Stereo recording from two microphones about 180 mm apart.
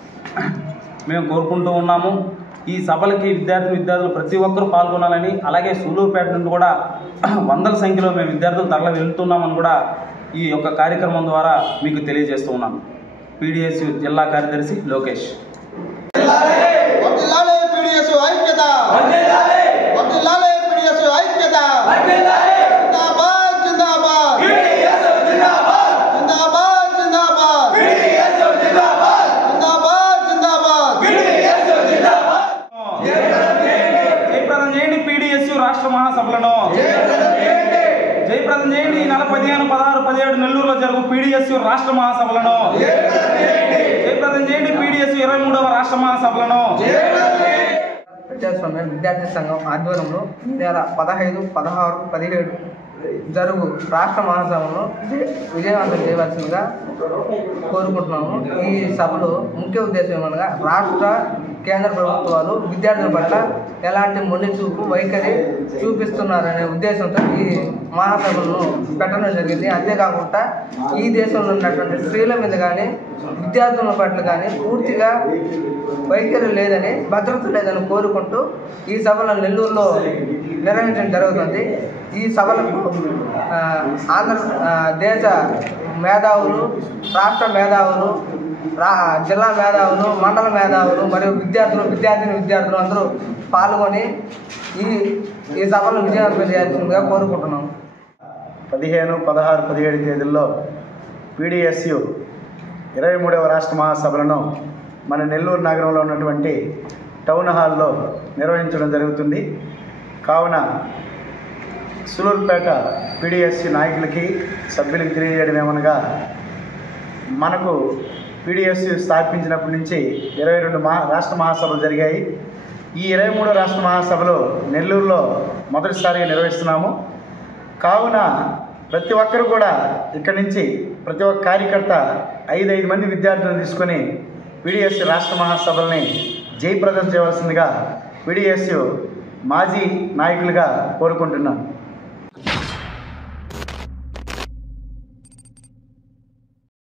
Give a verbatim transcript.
మేము కోరుకుంటూ ఉన్నాము. ఈ సభలకి విద్యార్థి విద్యార్థులు ప్రతి ఒక్కరూ పాల్గొనాలని, అలాగే సూలూరుపేట నుండి కూడా వందల సంఖ్యలో మేము విద్యార్థులు తరలి వెళ్తున్నామని కూడా ఈ యొక్క కార్యక్రమం ద్వారా మీకు తెలియజేస్తూ ఉన్నాను. పీడిఎస్ జిల్లా కార్యదర్శి లోకేష్. రాష్ట్ర మహాసభలను జయప్రదం చేయండి. ఈ నెల పదిహేను పదహారు పదిహేడు నెల్లూరులో జరుగు పీడిఎస్ రాష్ట్ర మహాసభలను జయప్రదం చేయండి. పీడిఎస్ ఇరవై మూడవ రాష్ట్ర మహాసభలను ప్రజాస్వామ్య విద్యార్థి సంఘం ఆధ్వర్యంలో ఈ నెల పదహైదు పదహారు పదిహేడు జరుగు రాష్ట్ర మహాసభలను విజయవంతం చేయవలసిందిగా కోరుకుంటున్నాము. ఈ సభలో ముఖ్య ఉద్దేశం ఏమనగా రాష్ట్ర కేంద్ర ప్రభుత్వాలు విద్యార్థుల పట్ల ఎలాంటి మొండి చూపు వైఖరి చూపిస్తున్నారనే ఉద్దేశంతో ఈ మహాసభలను పెట్టడం జరిగింది. అంతేకాకుండా ఈ దేశంలో ఉన్నటువంటి స్త్రీల మీద కానీ విద్యార్థుల పట్ల కానీ పూర్తిగా వైఖరి లేదని, భద్రత లేదని కోరుకుంటూ ఈ సభలను నెల్లూరులో నిర్వహించడం జరుగుతుంది. ఈ సభలకు ఆంధ్ర దేశ మేధావులు, రాష్ట్ర మేధావులు, రా జిల్లా మేధావులు, మండల మేధావులు మరియు విద్యార్థులు విద్యార్థిని విద్యార్థులు అందరూ పాల్గొని ఈ ఈ సభలను విజయవంతం చేయాల్సిందిగా కోరుకుంటున్నాం. పదిహేను పదహారు పదిహేడు తేదీల్లో పీడిఎస్యు ఇరవై మూడవ రాష్ట్ర మహాసభలను మన నెల్లూరు నగరంలో ఉన్నటువంటి టౌన్ హాల్లో నిర్వహించడం జరుగుతుంది. కావున సూలూరుపేట పీడిఎస్సి నాయకులకి సభ్యులకి తెలియజేయడం ఏమనగా, మనకు పీడిఎస్సి స్థాపించినప్పటి నుంచి ఇరవై రెండు మహా రాష్ట్ర మహాసభలు జరిగాయి. ఈ ఇరవై మూడో రాష్ట్ర మహాసభలు నెల్లూరులో మొదటిసారిగా నిర్వహిస్తున్నాము. కావున ప్రతి ఒక్కరు కూడా ఇక్కడి నుంచి ప్రతి ఒక్క కార్యకర్త ఐదు ఐదు మంది విద్యార్థులను తీసుకొని పీడిఎస్సి రాష్ట్ర మహాసభల్ని జయప్రదం చేయవలసిందిగా పీడిఎస్సి మాజీ నాయకులుగా కోరుకుంటున్నాను.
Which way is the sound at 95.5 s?
10° left (ahead or behind).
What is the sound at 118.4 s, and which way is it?
A man's voice, 10° left (ahead or behind).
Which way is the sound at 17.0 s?
30° left (ahead or behind).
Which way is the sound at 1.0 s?
5° left (ahead or behind).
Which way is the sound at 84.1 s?
5° left (ahead or behind).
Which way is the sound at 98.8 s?
10° left (ahead or behind).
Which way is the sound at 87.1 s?
5° left (ahead or behind).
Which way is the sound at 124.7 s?
10° left (ahead or behind).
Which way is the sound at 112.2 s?
10° left (ahead or behind).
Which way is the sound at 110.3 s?
5° left (ahead or behind).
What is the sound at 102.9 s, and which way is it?
A man's voice, 5° left (ahead or behind).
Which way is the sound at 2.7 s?
Centre (ahead or behind).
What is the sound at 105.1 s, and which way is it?
A man's voice, 10° left (ahead or behind).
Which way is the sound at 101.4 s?
10° left (ahead or behind).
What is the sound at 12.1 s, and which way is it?
A man's voice, 5° left (ahead or behind).